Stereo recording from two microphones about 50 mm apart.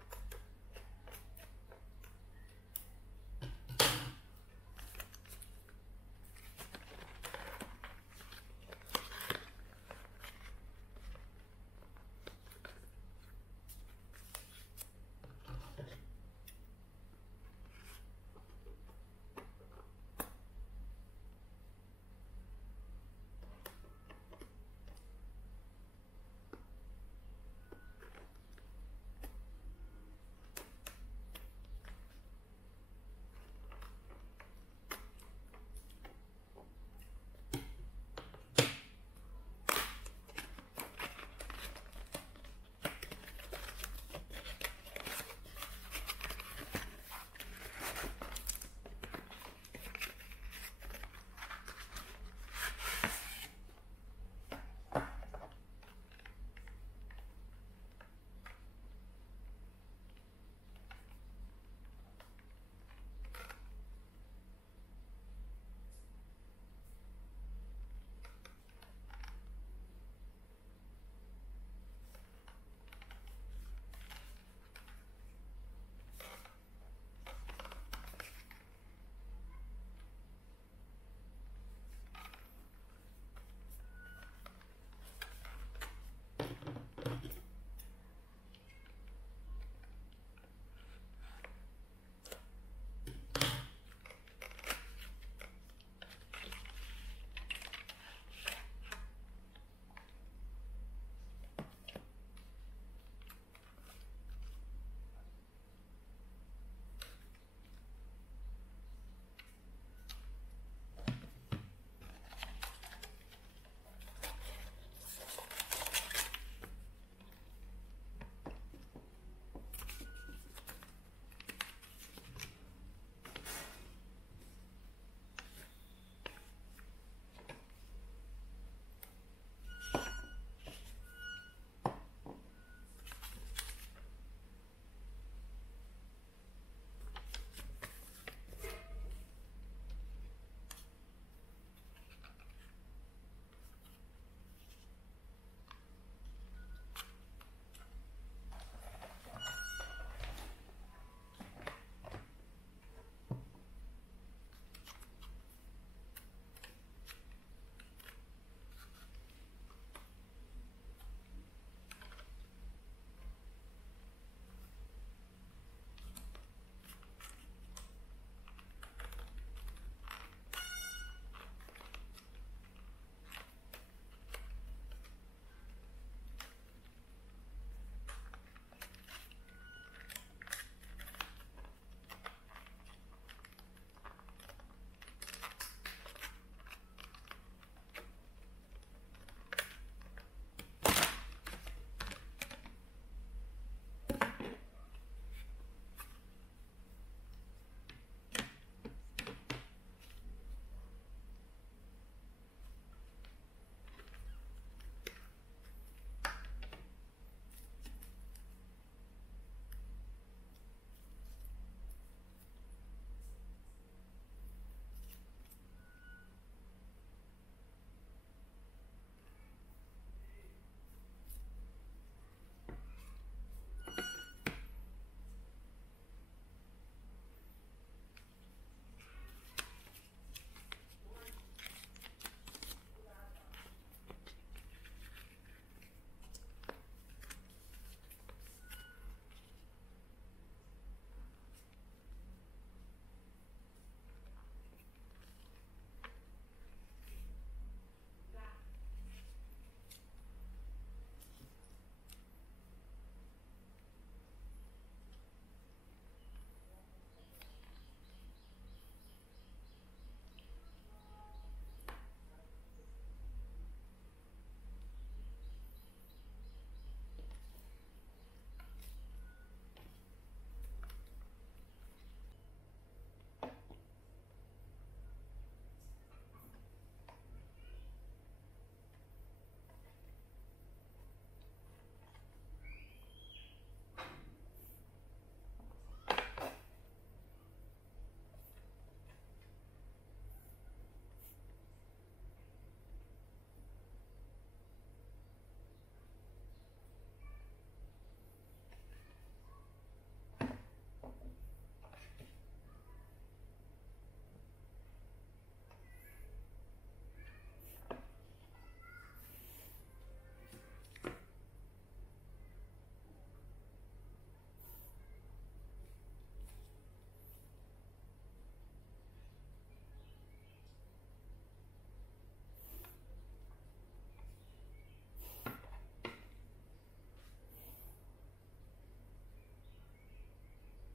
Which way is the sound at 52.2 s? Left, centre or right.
Right.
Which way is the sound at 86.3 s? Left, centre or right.
Centre.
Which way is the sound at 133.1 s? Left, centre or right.
Centre.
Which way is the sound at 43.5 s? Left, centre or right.
Centre.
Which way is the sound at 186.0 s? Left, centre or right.
Centre.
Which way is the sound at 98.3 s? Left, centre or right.
Centre.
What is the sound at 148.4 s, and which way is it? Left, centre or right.
Vehicle, centre.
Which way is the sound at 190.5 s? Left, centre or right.
Centre.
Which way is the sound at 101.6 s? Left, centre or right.
Centre.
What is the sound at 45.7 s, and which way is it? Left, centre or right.
Scissors, right.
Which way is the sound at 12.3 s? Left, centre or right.
Centre.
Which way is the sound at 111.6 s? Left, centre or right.
Centre.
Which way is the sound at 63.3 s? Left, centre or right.
Centre.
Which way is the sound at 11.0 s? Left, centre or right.
Centre.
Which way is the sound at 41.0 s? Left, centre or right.
Centre.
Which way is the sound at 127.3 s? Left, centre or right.
Centre.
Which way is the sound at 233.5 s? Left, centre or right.
Right.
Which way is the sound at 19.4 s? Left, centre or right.
Centre.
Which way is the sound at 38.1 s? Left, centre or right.
Centre.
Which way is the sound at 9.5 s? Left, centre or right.
Centre.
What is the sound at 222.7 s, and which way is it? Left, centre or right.
Dishes, centre.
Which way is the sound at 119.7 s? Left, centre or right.
Right.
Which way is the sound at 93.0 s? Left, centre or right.
Centre.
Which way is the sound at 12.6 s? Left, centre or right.
Right.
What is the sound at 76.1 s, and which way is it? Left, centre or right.
Mechanisms, centre.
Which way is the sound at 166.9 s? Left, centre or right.
Centre.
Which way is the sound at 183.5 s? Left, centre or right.
Centre.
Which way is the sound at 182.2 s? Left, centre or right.
Centre.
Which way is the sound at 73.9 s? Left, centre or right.
Centre.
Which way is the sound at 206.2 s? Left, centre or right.
Centre.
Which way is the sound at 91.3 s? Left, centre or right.
Centre.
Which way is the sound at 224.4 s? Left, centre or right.
Centre.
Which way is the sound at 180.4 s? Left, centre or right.
Centre.